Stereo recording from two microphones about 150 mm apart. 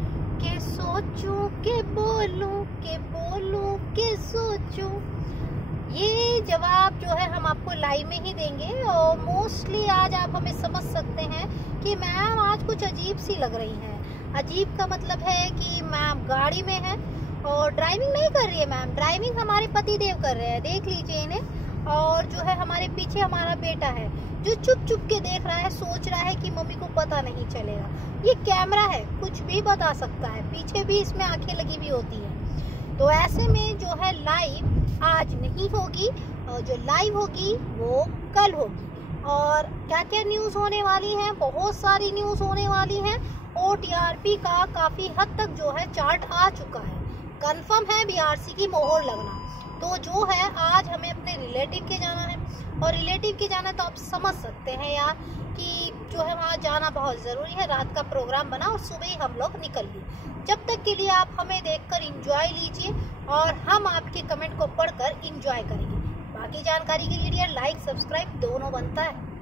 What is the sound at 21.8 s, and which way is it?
Speech, 10° left (ahead or behind).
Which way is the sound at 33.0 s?
15° left (ahead or behind).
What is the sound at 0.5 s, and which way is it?
Vehicle, 10° left (ahead or behind).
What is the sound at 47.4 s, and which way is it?
Speech, 20° left (ahead or behind).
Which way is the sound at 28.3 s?
15° left (ahead or behind).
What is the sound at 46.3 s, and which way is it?
Vehicle, 20° left (ahead or behind).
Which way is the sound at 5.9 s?
10° left (ahead or behind).